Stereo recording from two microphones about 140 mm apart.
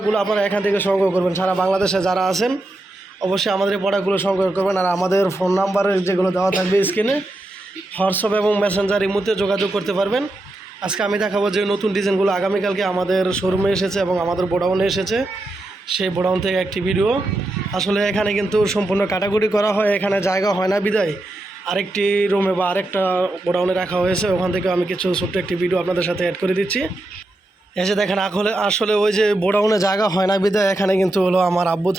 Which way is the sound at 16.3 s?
Centre (ahead or behind).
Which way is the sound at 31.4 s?
20° right (ahead or behind).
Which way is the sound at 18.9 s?
20° left (ahead or behind).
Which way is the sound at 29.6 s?
25° left (ahead or behind).